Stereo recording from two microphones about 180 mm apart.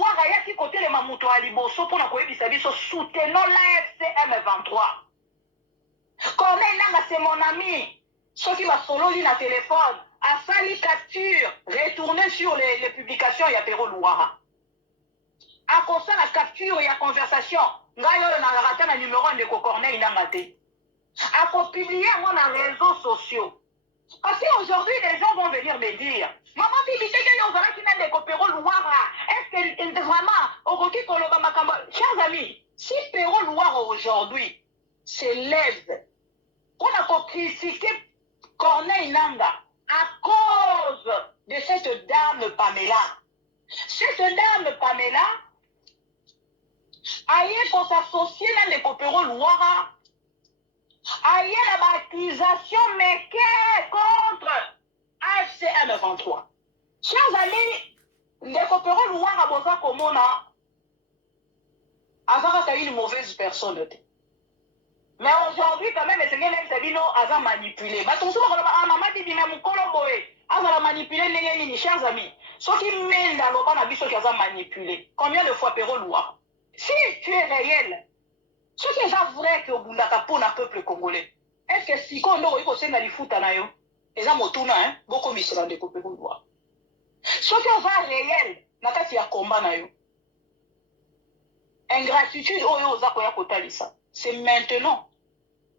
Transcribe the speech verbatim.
Wagaya qui côté les mamuto à liboso pour n'avoir eu biso soutenons l'A F C M vingt-trois. Comme elle c'est mon ami. Sauf qu'il va solo li na téléphone. À sali capture, retourner sur les, les publications, il y a Pero Louara. À cause de la capture, il y a conversation. Ngayo na raté na numéro de Corneille na maté. À cause publier moi dans les réseaux sociaux. Parce qu'aujourd'hui, les gens vont venir me dire, maman, tu dis que nous avons qui n'a de Pero Louara. Est-ce que vraiment, au retour pour le Bamakamba, chers amis, si Pero Louara aujourd'hui s'élève, on a critiqué Corneille Nanga à cause de cette dame Pamela. Cette dame Pamela aïe pour s'associer dans les Pero Louara, aïe la baptisation mais contre A F C M vingt-trois. Chers amis, les Pero Louara boza komona Azara est une mauvaise personne. Mais aujourd'hui, quand même, c'est que les gens ont manipulé. Mais tout ça, maman dit que mon coloboé a manipulé les chers amis. Ceux qui mènent dans le bas qui ont manipulé. Combien de fois Pero Louara? Si tu es réel, ce qui est vrai que vous n'avez pas un peuple congolais, est-ce que si on a eu aussi dans les foot, les gens ont tourné, beaucoup mis sur le Pero Louara. Ce qui est réel, il y a un combat. Ingratitude, c'est maintenant.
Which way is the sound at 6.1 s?
30° left (ahead or behind).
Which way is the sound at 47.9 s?
30° left (ahead or behind).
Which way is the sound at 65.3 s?
30° left (ahead or behind).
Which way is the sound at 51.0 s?
30° left (ahead or behind).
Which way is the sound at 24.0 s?
30° left (ahead or behind).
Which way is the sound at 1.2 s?
25° left (ahead or behind).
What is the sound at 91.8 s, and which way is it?
A woman's voice, 30° left (ahead or behind).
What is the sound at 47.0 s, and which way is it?
A woman's voice, 30° left (ahead or behind).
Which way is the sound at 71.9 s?
30° left (ahead or behind).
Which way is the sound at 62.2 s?
30° left (ahead or behind).